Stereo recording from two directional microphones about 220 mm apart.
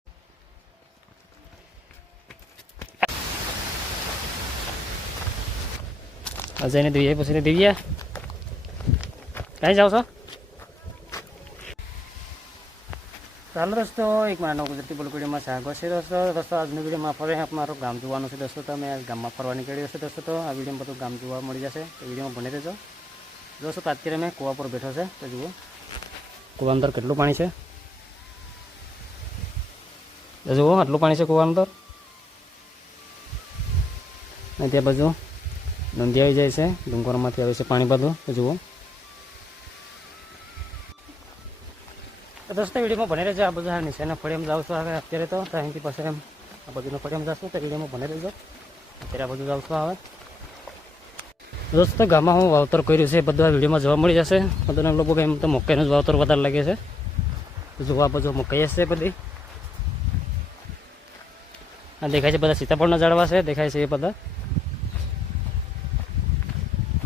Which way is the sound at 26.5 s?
25° right (ahead or behind).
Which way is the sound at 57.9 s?
15° left (ahead or behind).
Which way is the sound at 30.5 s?
Centre (ahead or behind).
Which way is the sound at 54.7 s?
10° left (ahead or behind).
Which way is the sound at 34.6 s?
15° left (ahead or behind).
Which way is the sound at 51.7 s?
10° left (ahead or behind).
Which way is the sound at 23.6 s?
Centre (ahead or behind).